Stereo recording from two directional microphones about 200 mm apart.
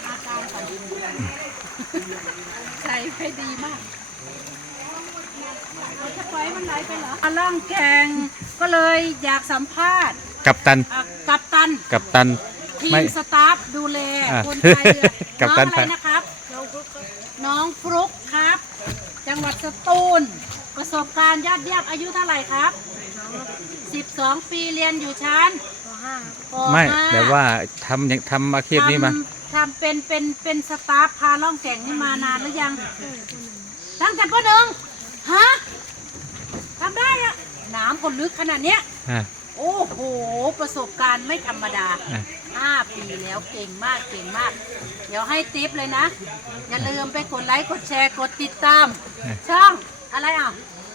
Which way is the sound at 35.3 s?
20° right (ahead or behind).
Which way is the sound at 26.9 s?
25° right (ahead or behind).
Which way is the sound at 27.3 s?
10° right (ahead or behind).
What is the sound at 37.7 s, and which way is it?
Speech, 15° right (ahead or behind).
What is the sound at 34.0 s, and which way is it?
Speech, 15° right (ahead or behind).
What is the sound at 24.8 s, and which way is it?
Speech, 25° right (ahead or behind).